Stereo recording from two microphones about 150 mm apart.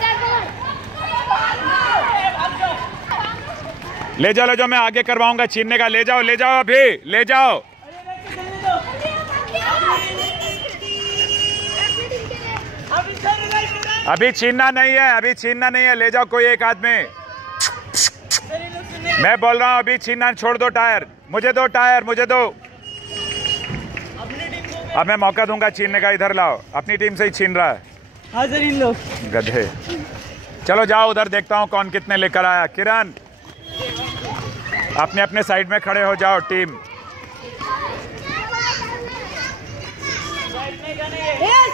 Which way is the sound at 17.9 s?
15° left (ahead or behind).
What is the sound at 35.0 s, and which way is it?
Speech, 15° left (ahead or behind).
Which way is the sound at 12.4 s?
50° right (ahead or behind).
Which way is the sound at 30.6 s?
15° left (ahead or behind).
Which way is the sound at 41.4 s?
80° right.